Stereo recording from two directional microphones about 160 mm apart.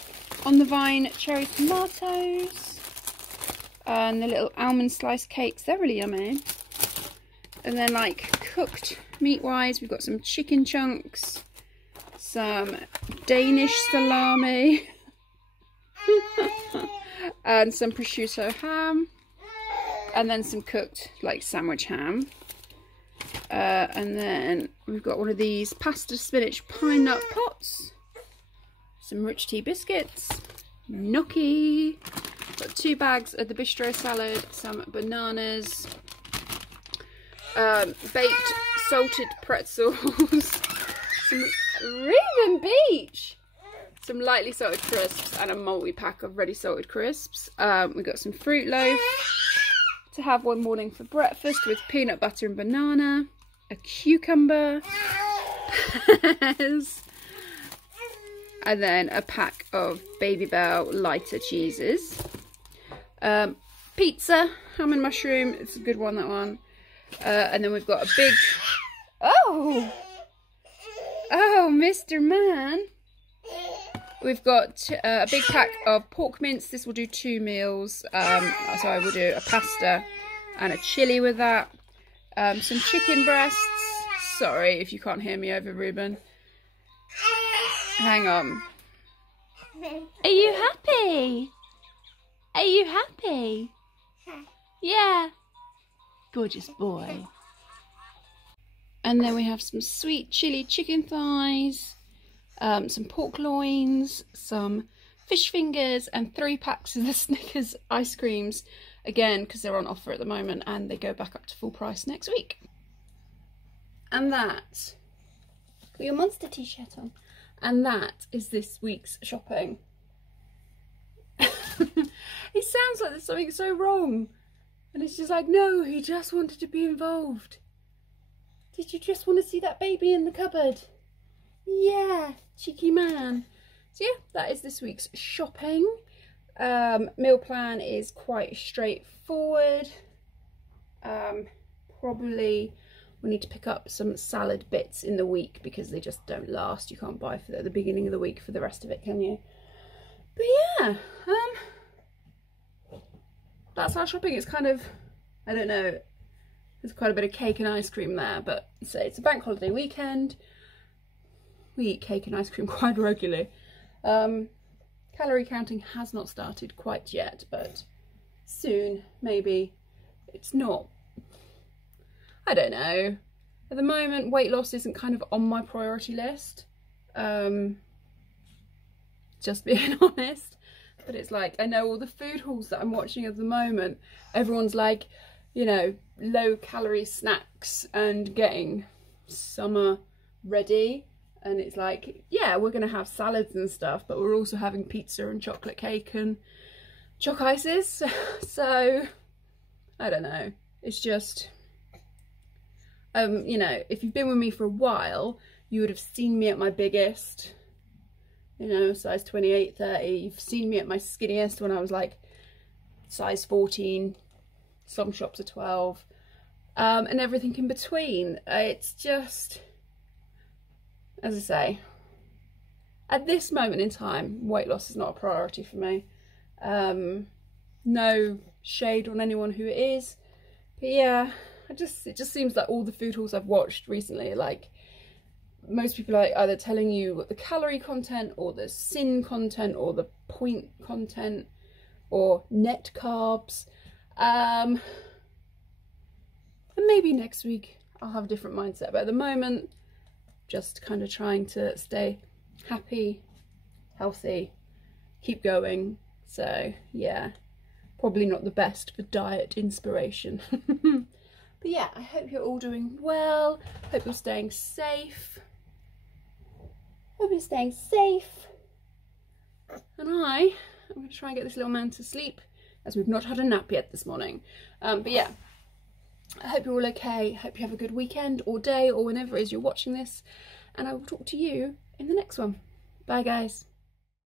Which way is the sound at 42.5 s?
10° right (ahead or behind).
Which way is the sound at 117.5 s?
25° right (ahead or behind).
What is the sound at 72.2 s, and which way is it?
A woman's voice, 15° right (ahead or behind).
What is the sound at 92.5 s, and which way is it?
Speech, 10° left (ahead or behind).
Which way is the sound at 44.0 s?
10° left (ahead or behind).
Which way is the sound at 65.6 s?
10° right (ahead or behind).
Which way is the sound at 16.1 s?
Centre (ahead or behind).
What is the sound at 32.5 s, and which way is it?
Speech, 5° left (ahead or behind).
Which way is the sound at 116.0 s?
15° right (ahead or behind).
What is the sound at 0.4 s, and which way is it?
Speech, 10° left (ahead or behind).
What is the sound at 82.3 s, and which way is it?
Speech, 10° left (ahead or behind).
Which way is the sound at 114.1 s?
Centre (ahead or behind).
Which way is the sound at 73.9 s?
5° left (ahead or behind).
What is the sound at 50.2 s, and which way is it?
Speech, 10° right (ahead or behind).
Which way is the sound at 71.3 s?
Centre (ahead or behind).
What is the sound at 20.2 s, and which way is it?
Speech, 5° left (ahead or behind).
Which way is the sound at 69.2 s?
20° right (ahead or behind).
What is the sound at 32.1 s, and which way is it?
Crumpling, 15° right (ahead or behind).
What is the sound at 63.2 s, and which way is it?
A woman's voice, centre (ahead or behind).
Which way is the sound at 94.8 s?
10° left (ahead or behind).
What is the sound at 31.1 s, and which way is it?
Speech, 5° left (ahead or behind).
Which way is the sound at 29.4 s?
10° left (ahead or behind).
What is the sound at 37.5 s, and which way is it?
Speech, 5° left (ahead or behind).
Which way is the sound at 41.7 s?
Centre (ahead or behind).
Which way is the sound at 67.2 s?
5° left (ahead or behind).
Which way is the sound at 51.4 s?
5° left (ahead or behind).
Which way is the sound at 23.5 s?
Centre (ahead or behind).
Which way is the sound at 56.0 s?
10° left (ahead or behind).